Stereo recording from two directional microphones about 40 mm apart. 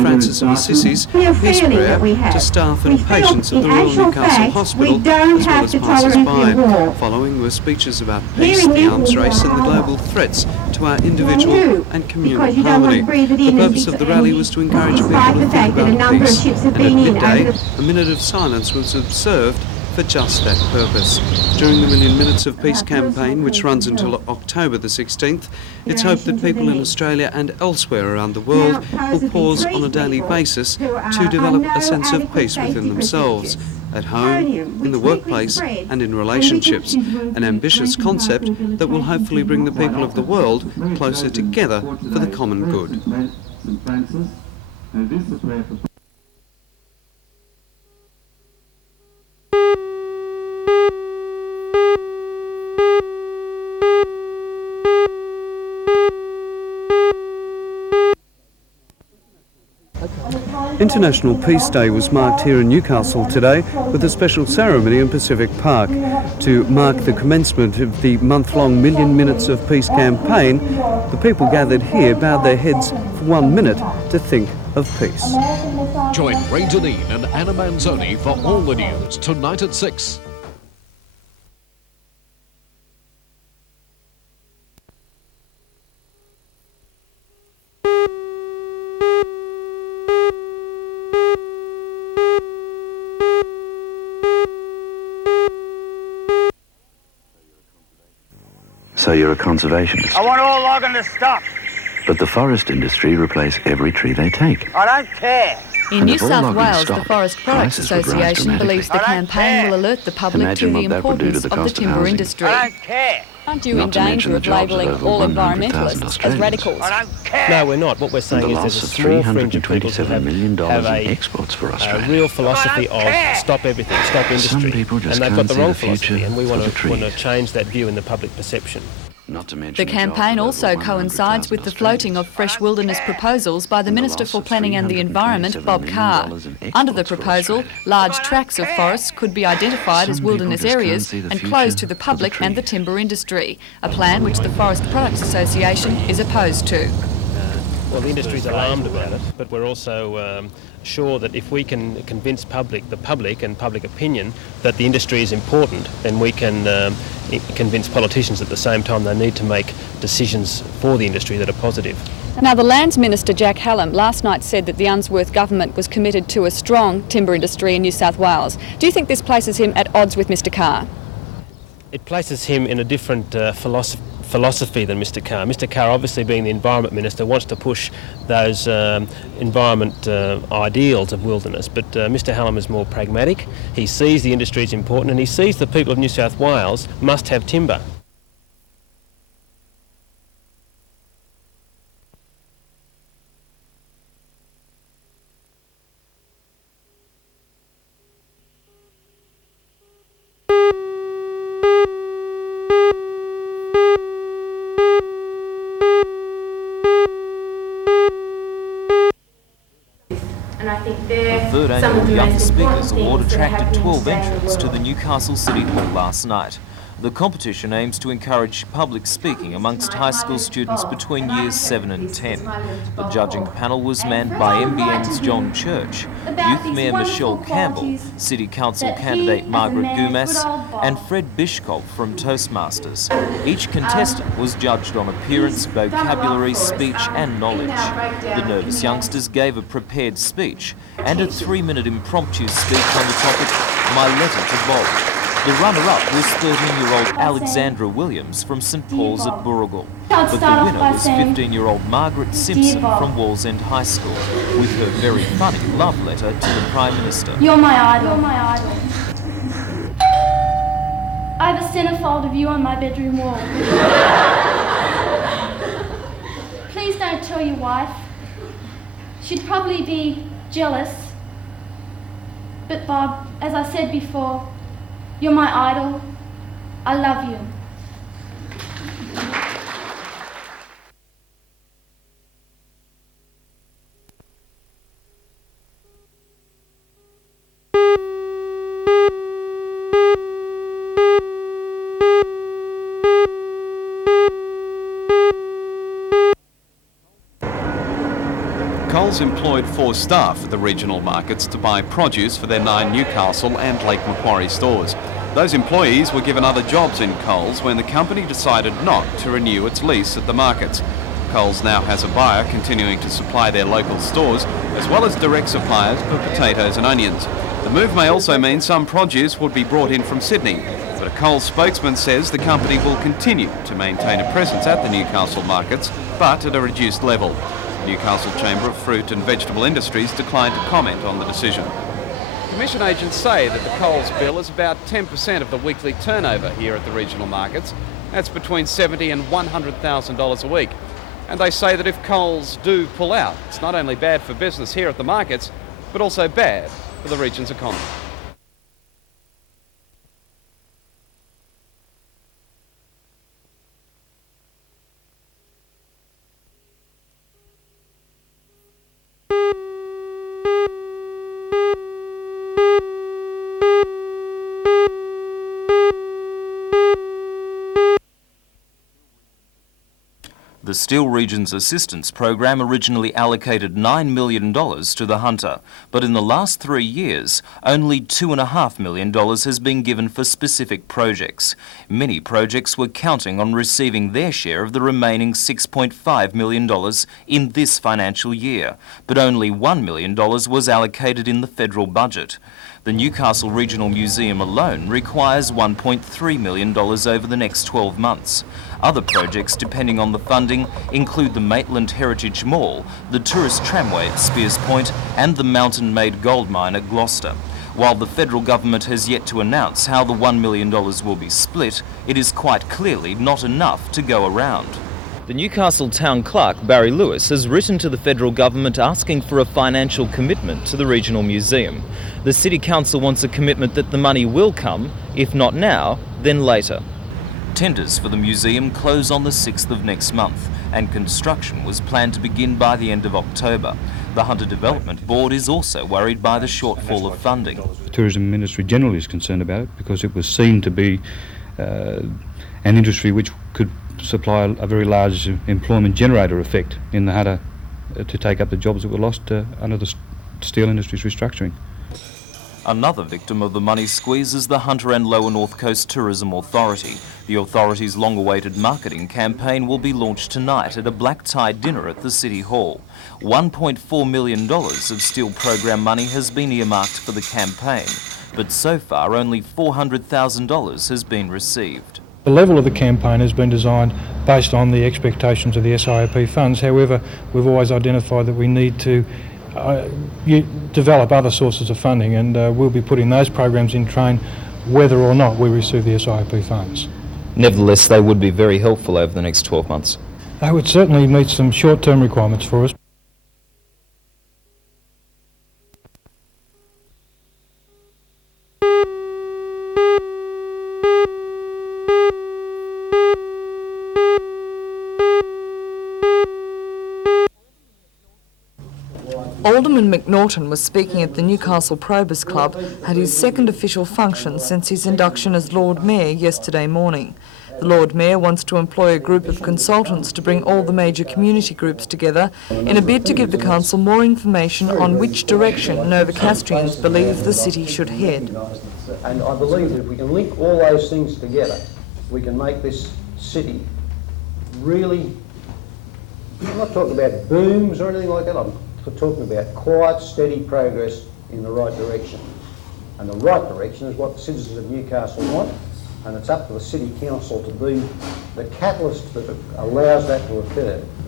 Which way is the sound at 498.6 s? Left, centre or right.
Right.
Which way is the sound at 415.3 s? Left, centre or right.
Right.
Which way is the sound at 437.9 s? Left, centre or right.
Right.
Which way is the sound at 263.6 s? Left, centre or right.
Right.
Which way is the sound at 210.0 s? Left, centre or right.
Right.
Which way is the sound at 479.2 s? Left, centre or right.
Right.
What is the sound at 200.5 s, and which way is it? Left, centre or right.
Busy signal, right.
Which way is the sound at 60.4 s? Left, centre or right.
Right.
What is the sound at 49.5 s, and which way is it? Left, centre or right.
Busy signal, right.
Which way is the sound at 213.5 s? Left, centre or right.
Right.